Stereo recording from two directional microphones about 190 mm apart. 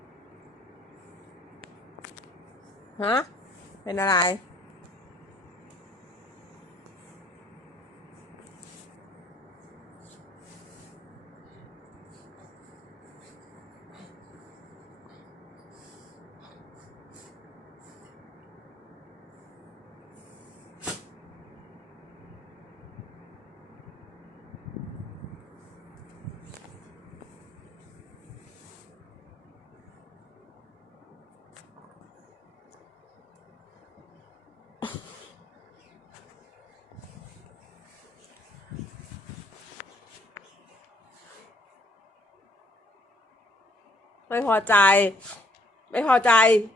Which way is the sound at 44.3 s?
10° left (ahead or behind).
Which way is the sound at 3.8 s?
20° left (ahead or behind).